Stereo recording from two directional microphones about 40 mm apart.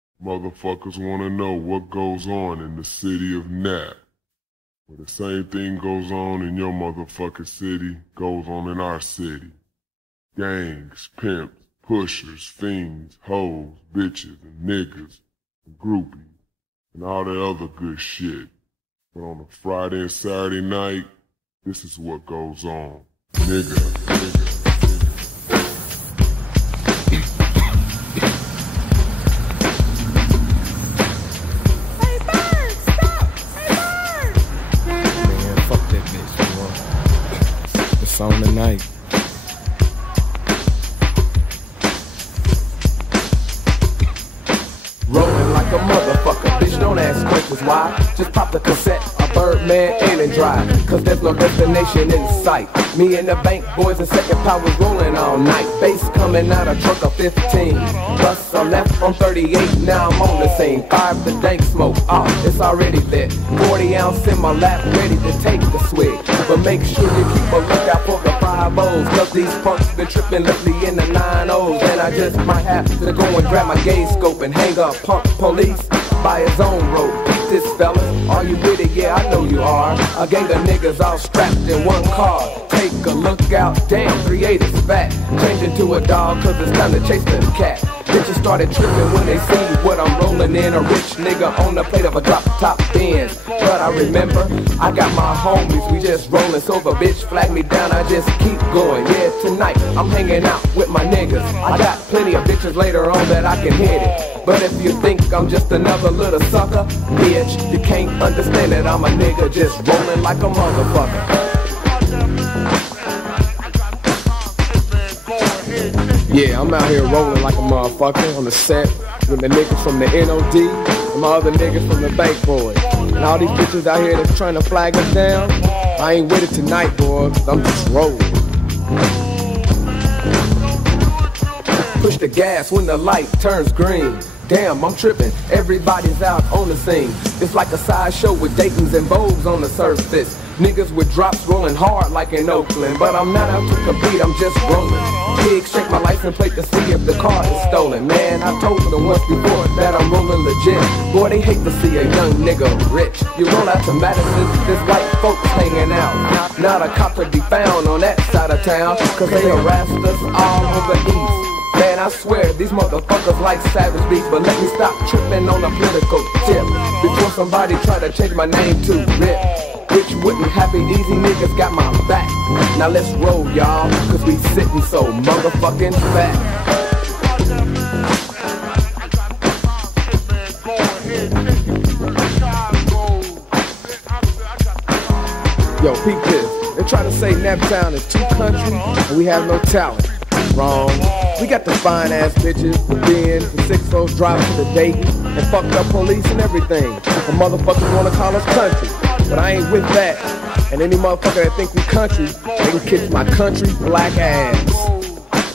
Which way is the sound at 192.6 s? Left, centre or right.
Centre.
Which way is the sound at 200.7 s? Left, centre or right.
Centre.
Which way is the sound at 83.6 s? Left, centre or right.
Right.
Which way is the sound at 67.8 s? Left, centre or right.
Right.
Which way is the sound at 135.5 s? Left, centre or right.
Right.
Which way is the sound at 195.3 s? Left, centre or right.
Right.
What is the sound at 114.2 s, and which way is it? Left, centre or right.
Music, centre.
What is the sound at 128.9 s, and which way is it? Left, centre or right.
Music, right.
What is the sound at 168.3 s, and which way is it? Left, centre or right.
Music, right.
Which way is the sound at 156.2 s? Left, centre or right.
Right.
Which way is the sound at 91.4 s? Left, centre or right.
Centre.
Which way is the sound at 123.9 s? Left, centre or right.
Right.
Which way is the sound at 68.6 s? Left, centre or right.
Right.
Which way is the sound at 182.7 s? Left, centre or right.
Right.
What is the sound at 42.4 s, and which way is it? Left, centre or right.
Music, centre.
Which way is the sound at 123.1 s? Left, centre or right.
Right.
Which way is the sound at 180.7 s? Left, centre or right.
Right.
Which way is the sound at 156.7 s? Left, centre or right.
Right.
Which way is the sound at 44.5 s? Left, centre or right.
Right.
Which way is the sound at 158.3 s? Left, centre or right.
Centre.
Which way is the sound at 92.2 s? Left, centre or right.
Right.